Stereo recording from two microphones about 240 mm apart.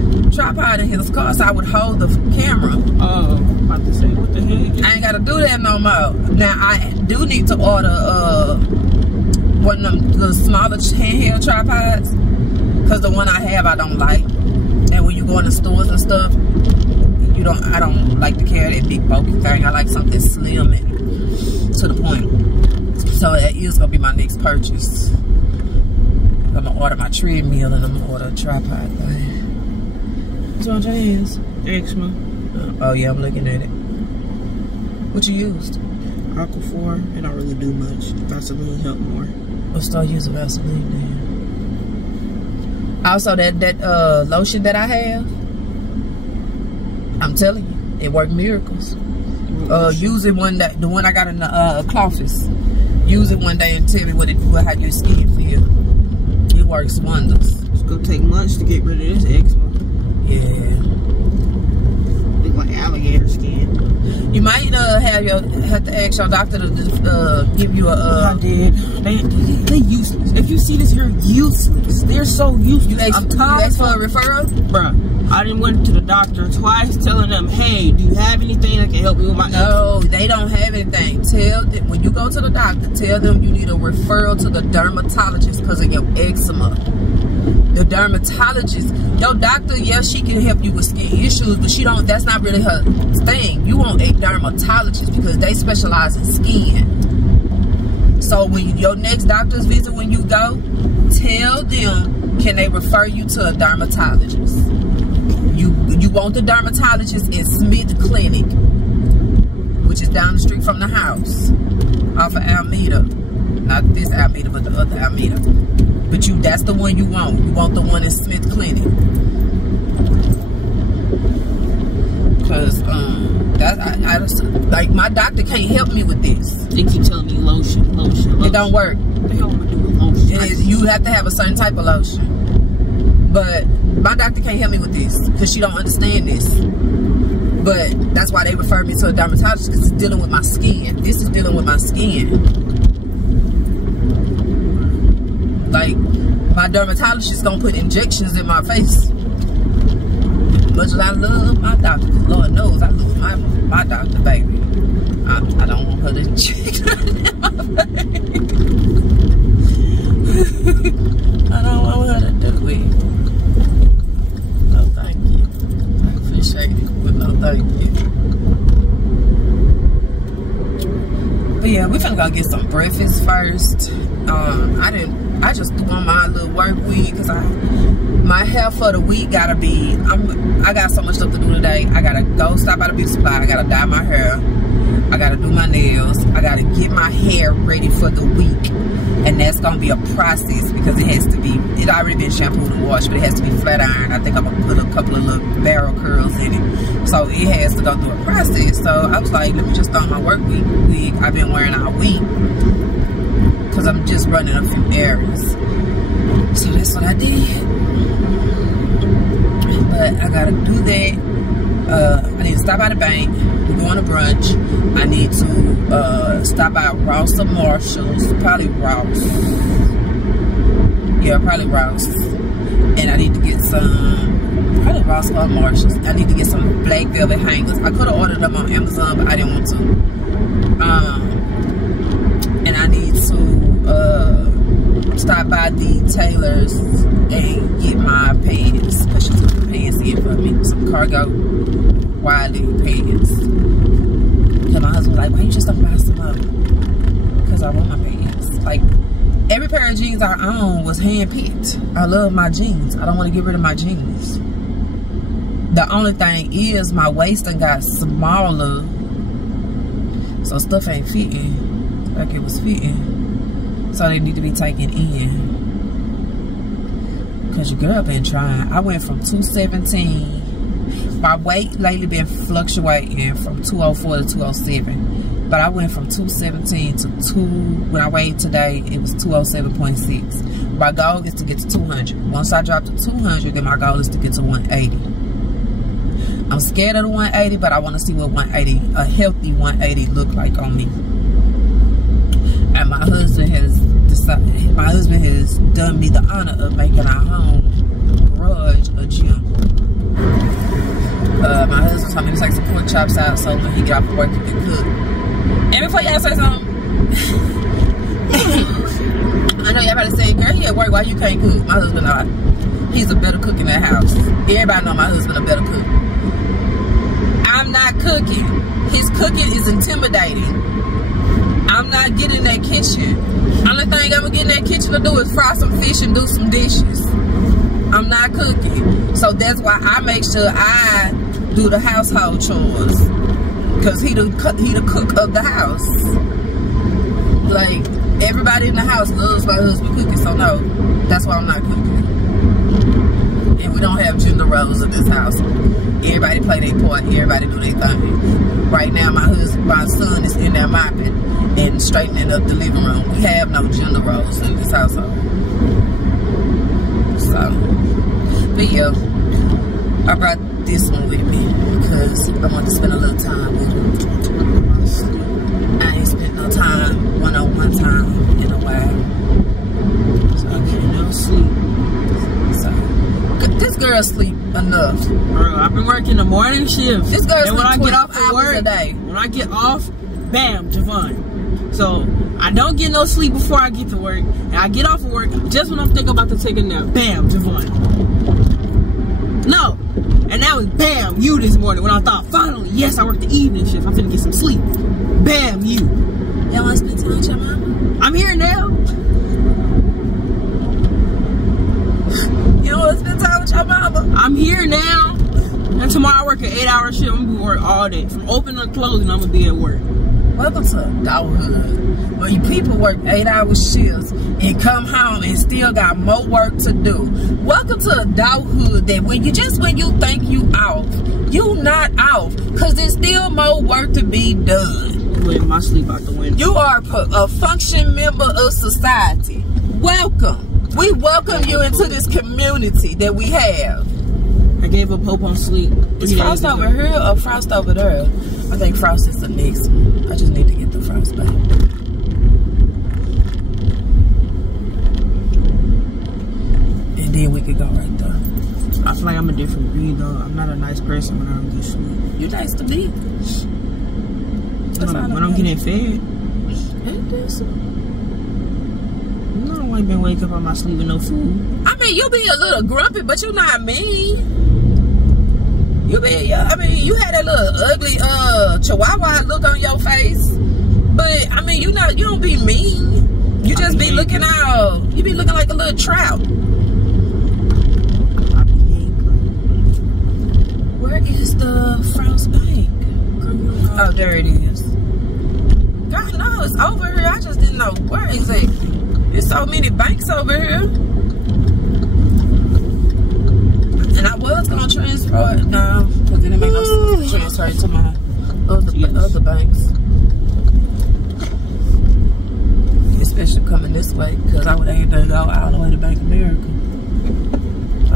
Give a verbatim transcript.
tripod in his car so I would hold the camera. Oh, I'm about to say, what the heck? I ain't gotta do that no more. Now I do need to order uh one of them the smaller handheld tripods, cause the one I have I don't like. And when you go in the stores and stuff, you don't. I don't like to carry that big bulky thing. I like something slim and to the point. So that is gonna be my next purchase. I'm gonna order my treadmill and I'm gonna order a tripod thing. What's on your hands? Eczema. Uh, oh yeah, I'm looking at it. What you used? Aquaphor, and I don't really do much. Vaseline help more. I'll start using Vaseline then. Also, that that uh, lotion that I have, I'm telling you, it worked miracles. Uh, use it one day. The one I got in the uh, office. Use it one day and tell me what it, what how your skin feel. It works wonders. It's gonna take months to get rid of this eczema. Yeah. Look like alligator skin. You might uh, have your have to ask your doctor to uh, give you a. Uh, I did. They they useless. If you see this, you're useless. They're so useless. You asked, I'm tired. You asked for a referral, bruh. I done went to the doctor twice, telling them, "Hey, do you have anything that can help me with my?" No, eczema? They don't have anything. Tell them when you go to the doctor. Tell them you need a referral to the dermatologist because of your eczema. The dermatologist, your doctor, yeah, she can help you with skin issues, but she don't. That's not really her thing. You want a dermatologist because they specialize in skin. So when you, your next doctor's visit, when you go, tell them can they refer you to a dermatologist. You you want the dermatologist in Smith Clinic, which is down the street from the house, off of Alameda. Not this Alameda, but the other Alameda. But you, that's the one you want. You want the one in Smith Clinic. Because, um, that, I, I just, like, my doctor can't help me with this. They keep telling me lotion, lotion, lotion. It don't work. They don't want to do with lotion. It is, you have to have a certain type of lotion. But my doctor can't help me with this because she don't understand this. But that's why they refer me to a dermatologist, because it's dealing with my skin. This is dealing with my skin. Like, my dermatologist gonna put injections in my face. As much as I love my doctor, because Lord knows I love my my doctor, baby. I, I don't want her to inject in my face. I don't want her to do it. No, thank you. I appreciate it, but no, thank you. But yeah, we finna go get some breakfast first. Um, I didn't. I just threw on my little work week because I, my hair for the week gotta be. I'm. I got so much stuff to do today. I gotta go stop at a beauty supply. I gotta dye my hair. I gotta do my nails. I gotta get my hair ready for the week, and that's gonna be a process because it has to be. It already been shampooed and washed, but it has to be flat iron. I think I'm gonna put a couple of little barrel curls in it, so it has to go through a process. So I was like, let me just throw on my work week wig I've been wearing all week. Because I'm just running a few errands. So that's what I did. But I gotta do that. Uh, I need to stop by the bank. We're going to brunch. I need to uh, stop by Ross or Marshalls. Probably Ross. Yeah, probably Ross. And I need to get some, probably Ross or Marshalls. I need to get some black velvet hangers. I could have ordered them on Amazon, but I didn't want to. Um, and I need to uh, stop by the tailors and get my pants, because she took the pants in for me, some cargo Wiley pants. And my husband was like, why you just don't buy some of them? Because I want my pants. Like, every pair of jeans I own was hand-picked. I love my jeans. I don't want to get rid of my jeans. The only thing is my waist done got smaller, so stuff ain't fitting like it was fitting, so they need to be taken in. Cause your girl been trying. I went from two seventeen. My weight lately been fluctuating from two oh four to two oh seven. But I went from two seventeen to two, when I weighed today, it was two oh seven point six. My goal is to get to two hundred. Once I drop to two hundred, then my goal is to get to one eighty. I'm scared of the one eighty, but I want to see what one eighty, a healthy one eighty look like on me. And my husband has decided, my husband has done me the honor of making our home garage a gym. Uh, my husband told me to take some pork chops out so when he get off work he can cook. And before y'all say something, I know y'all about to say, girl, he at work, why you can't cook? My husband not. He's a better cook in that house. Everybody know my husband a better cook. I'm not cooking. His cooking is intimidating. I'm not getting in that kitchen. Only thing I'm gonna get in that kitchen to do is fry some fish and do some dishes. I'm not cooking. So that's why I make sure I do the household chores. Cause he the, he the cook of the house. Like, everybody in the house loves my husband cooking, so no, that's why I'm not cooking. And we don't have gender roles in this house. Everybody play their part, everybody do their thing. Right now, my husband, my son is in there mopping and straightening up the living room. We have no gender roles in this household. So, but yeah, I brought this one with me because I want to spend a little time with him. I ain't spent no time, one-on-one time in a while. So I can't no sleep. So, this girl sleep enough. Bro, I've been working the morning shift. This girl sleep when I get off of work, a day. When I get off, bam, Javon. So I don't get no sleep before I get to work, and I get off of work just when I'm thinking about to take a nap. Bam, Javon. No, and that was bam, you this morning when I thought finally, yes, I worked the evening shift. I'm finna get some sleep. Bam, you. Y'all wanna spend time with your mama? I'm here now. You don't wanna spend time with your mama? I'm here now. And tomorrow I work an eight hour shift. I'm gonna be work all day. From open to closing, I'm gonna be at work. Welcome to adulthood, where you people work eight hour shifts and come home and still got more work to do. Welcome to adulthood, that when you just when you think you off, you not off, cause there's still more work to be done. Letting my sleep out the window. You are a functioning member of society. Welcome. We welcome you into this community that we have. I gave up hope on sleep. Is Frost over here or Frost over there? I think Frost is the next one. I just need to get the Frost back. And then we could go right there. I feel like I'm a different breed though. I'm not a nice person when I don't get sleep. You nice to me. When I'm, when I'm getting fed. Ain't this? I don't like being wake up on my sleep with no food. I mean, you be a little grumpy, but you not mean. You be, I mean, you had that little ugly uh chihuahua look on your face, but I mean, you not, you don't be mean. You just be looking out. You be looking like a little trout. Where is the Frost Bank? Oh, there it is. God knows, it's over here. I just didn't know where exactly. There's so many banks over here. And I was gonna transfer it now, but then it made no sense to transfer it to my other, other banks. Especially coming this way, because I would aim to go all the way to Bank of America.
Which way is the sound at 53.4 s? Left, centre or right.
Centre.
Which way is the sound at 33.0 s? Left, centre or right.
Centre.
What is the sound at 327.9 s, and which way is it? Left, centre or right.
Speech, centre.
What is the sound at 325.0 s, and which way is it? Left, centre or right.
Speech, centre.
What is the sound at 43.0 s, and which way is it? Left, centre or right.
Speech, centre.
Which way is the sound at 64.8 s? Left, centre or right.
Centre.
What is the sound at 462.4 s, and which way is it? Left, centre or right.
Speech, centre.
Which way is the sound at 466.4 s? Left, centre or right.
Centre.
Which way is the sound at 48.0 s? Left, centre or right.
Centre.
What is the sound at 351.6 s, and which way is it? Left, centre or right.
Speech, centre.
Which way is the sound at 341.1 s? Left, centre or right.
Centre.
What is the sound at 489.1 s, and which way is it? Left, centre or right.
Speech, centre.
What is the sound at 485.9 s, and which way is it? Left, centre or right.
Vehicle, centre.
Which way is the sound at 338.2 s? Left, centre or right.
Centre.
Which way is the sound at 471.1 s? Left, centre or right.
Centre.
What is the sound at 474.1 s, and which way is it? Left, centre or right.
Speech, centre.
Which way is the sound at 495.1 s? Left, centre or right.
Left.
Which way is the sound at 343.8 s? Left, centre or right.
Centre.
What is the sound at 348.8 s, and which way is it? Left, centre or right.
Speech, centre.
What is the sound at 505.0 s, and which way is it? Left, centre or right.
Speech, left.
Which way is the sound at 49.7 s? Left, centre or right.
Centre.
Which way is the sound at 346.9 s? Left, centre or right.
Centre.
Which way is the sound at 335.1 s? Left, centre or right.
Centre.